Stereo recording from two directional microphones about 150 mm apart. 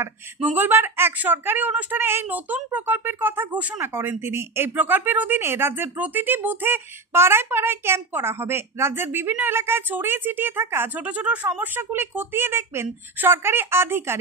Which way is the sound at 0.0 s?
10° right (ahead or behind).